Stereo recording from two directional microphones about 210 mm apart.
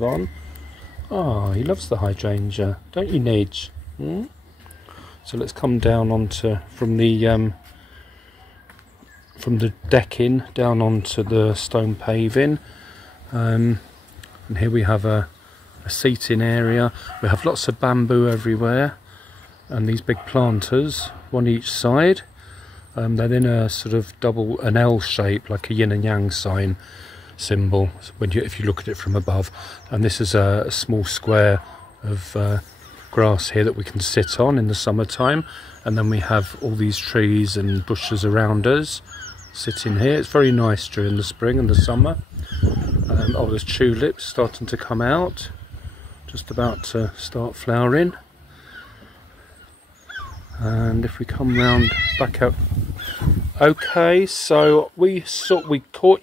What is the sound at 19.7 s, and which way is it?
Speech, 5° left (ahead or behind).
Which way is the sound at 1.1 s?
Centre (ahead or behind).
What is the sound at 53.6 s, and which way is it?
Speech, centre (ahead or behind).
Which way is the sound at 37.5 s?
Centre (ahead or behind).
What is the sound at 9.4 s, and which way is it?
Speech, 5° left (ahead or behind).